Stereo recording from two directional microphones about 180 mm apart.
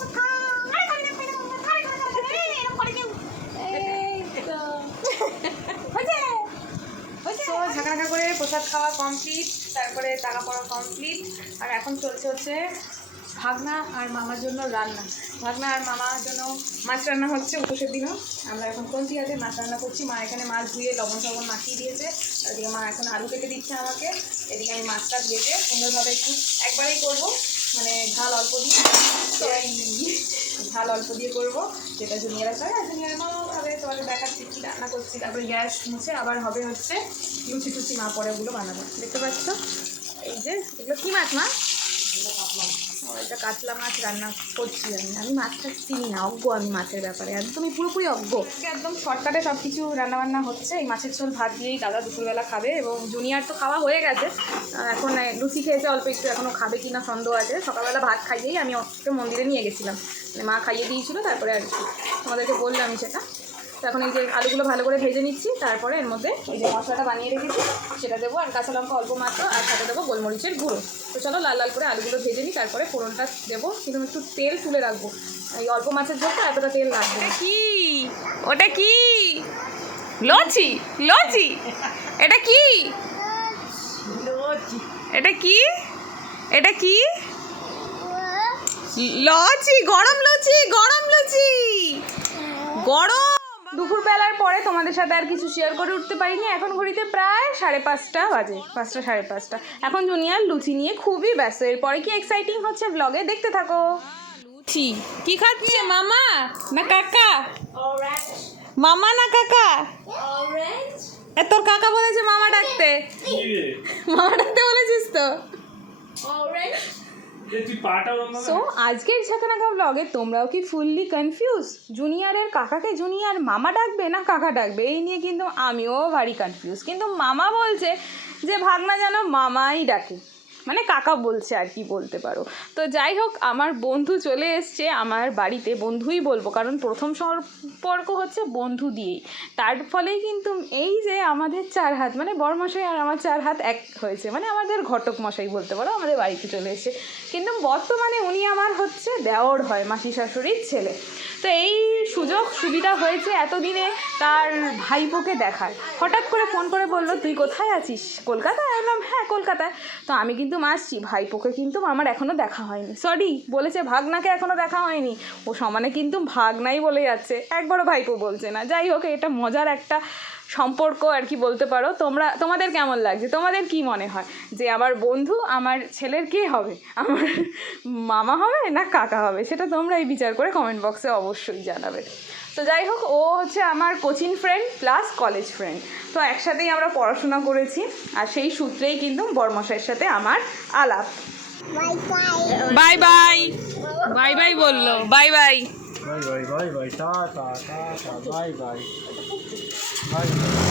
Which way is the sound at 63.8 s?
20° right (ahead or behind).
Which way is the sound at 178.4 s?
Centre (ahead or behind).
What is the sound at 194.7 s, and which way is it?
A man's voice, 45° left (ahead or behind).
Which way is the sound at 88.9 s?
25° left (ahead or behind).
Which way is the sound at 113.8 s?
25° right (ahead or behind).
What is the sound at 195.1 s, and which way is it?
Speech, 20° left (ahead or behind).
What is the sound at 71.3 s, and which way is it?
Speech, 25° right (ahead or behind).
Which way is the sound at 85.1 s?
10° left (ahead or behind).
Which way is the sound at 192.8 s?
85° left.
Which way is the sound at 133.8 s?
Centre (ahead or behind).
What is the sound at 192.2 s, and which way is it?
A child's voice, 20° left (ahead or behind).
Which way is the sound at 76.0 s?
25° right (ahead or behind).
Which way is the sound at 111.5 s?
30° right (ahead or behind).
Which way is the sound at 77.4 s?
15° left (ahead or behind).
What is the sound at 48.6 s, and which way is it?
Speech, 10° left (ahead or behind).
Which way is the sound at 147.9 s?
15° right (ahead or behind).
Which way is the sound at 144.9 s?
5° right (ahead or behind).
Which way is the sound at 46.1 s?
15° right (ahead or behind).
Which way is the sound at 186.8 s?
Centre (ahead or behind).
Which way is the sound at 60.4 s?
20° right (ahead or behind).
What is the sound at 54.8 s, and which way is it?
Speech, 15° right (ahead or behind).